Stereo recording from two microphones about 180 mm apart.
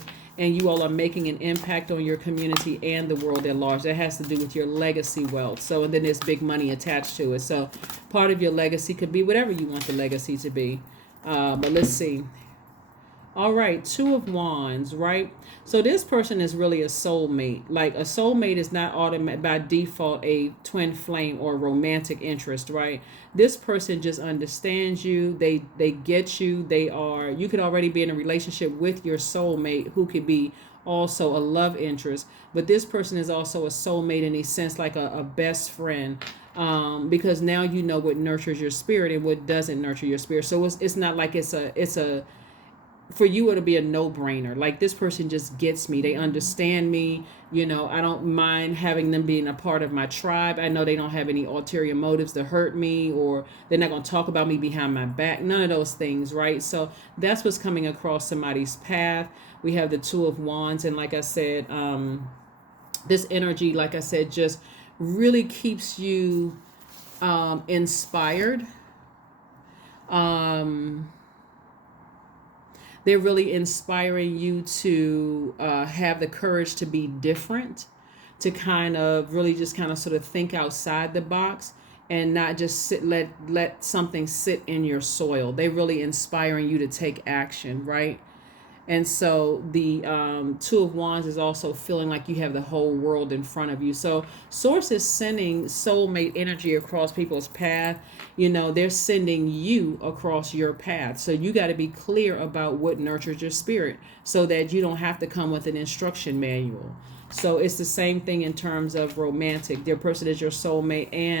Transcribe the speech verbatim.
and you all are making an impact on your community and the world at large. That has to do with your legacy wealth. So, and then there's big money attached to it. So part of your legacy could be whatever you want the legacy to be. Uh, but let's see. All right, Two of Wands, right? So this person is really a soulmate. Like a soulmate is not automatic by default a twin flame or romantic interest, right? This person just understands you. They they get you. They are, you could already be in a relationship with your soulmate who could be also a love interest. But this person is also a soulmate in a sense, like a, a best friend. Um, because now you know what nurtures your spirit and what doesn't nurture your spirit. So it's it's not like it's a it's a for you, it'll be a no-brainer. Like this person just gets me. They understand me. You know, I don't mind having them being a part of my tribe. I know they don't have any ulterior motives to hurt me, or they're not going to talk about me behind my back. None of those things, right? So that's what's coming across somebody's path. We have the Two of Wands. And like I said, um, this energy, like I said, just really keeps you um, inspired. Um... They're really inspiring you to uh, have the courage to be different, to kind of really just kind of sort of think outside the box and not just sit, let, let something sit in your soil. They're really inspiring you to take action, right? And so the um, Two of Wands is also feeling like you have the whole world in front of you. So Source is sending soulmate energy across people's path. You know, they're sending you across your path. So you got to be clear about what nurtures your spirit so that you don't have to come with an instruction manual. So it's the same thing in terms of romantic. Their person is your soulmate and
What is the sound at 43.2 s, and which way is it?
Speech, 40° right (ahead or behind).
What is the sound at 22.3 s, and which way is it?
Speech, 45° right (ahead or behind).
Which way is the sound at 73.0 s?
45° right (ahead or behind).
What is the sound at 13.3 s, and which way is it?
Speech, 45° right (ahead or behind).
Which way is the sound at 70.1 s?
50° right (ahead or behind).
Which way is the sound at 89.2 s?
50° right (ahead or behind).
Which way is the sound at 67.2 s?
50° right (ahead or behind).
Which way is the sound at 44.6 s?
40° right (ahead or behind).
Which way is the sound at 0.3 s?
45° right (ahead or behind).